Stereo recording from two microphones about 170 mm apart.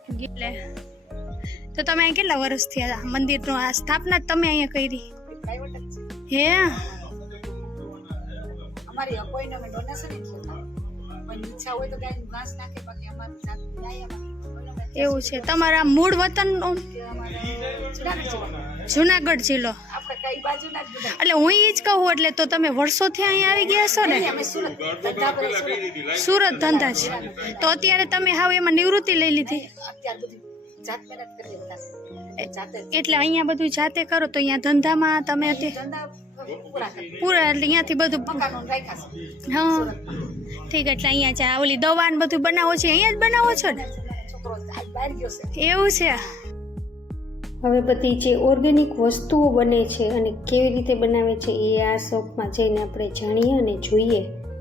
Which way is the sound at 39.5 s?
20° right (ahead or behind).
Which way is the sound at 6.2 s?
15° right (ahead or behind).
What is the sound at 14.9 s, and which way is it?
A woman's voice, 15° right (ahead or behind).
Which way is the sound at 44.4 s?
Centre (ahead or behind).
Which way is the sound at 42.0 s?
15° right (ahead or behind).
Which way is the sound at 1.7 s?
20° right (ahead or behind).